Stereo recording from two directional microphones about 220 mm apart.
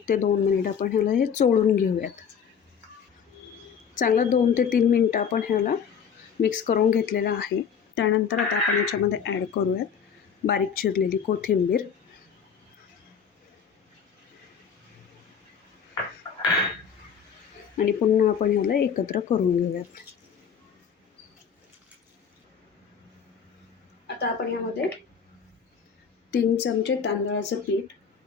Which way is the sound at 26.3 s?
50° left (ahead or behind).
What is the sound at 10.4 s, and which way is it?
Speech, 45° left (ahead or behind).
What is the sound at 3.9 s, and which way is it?
Speech, 35° left (ahead or behind).